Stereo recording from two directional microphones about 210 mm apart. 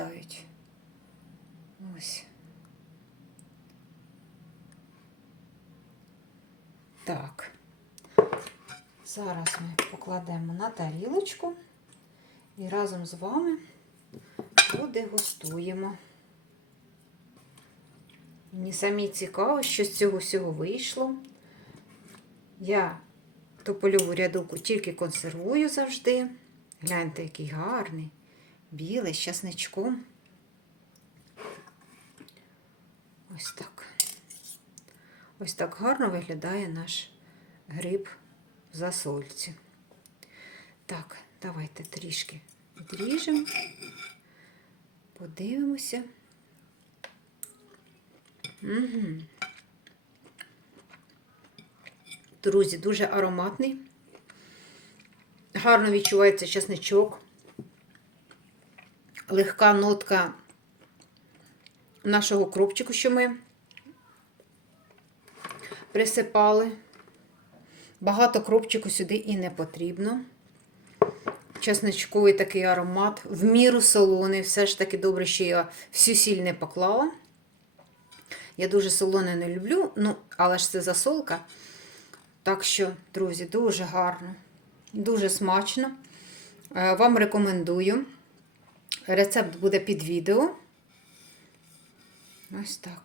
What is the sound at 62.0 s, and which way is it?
Speech, 50° right (ahead or behind).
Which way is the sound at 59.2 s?
50° right (ahead or behind).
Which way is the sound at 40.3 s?
55° right (ahead or behind).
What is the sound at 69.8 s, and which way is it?
Speech, 50° right (ahead or behind).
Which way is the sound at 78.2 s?
55° right (ahead or behind).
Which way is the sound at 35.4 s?
55° right (ahead or behind).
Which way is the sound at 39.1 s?
55° right (ahead or behind).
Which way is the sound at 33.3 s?
55° right (ahead or behind).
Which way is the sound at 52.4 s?
55° right (ahead or behind).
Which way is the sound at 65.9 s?
55° right (ahead or behind).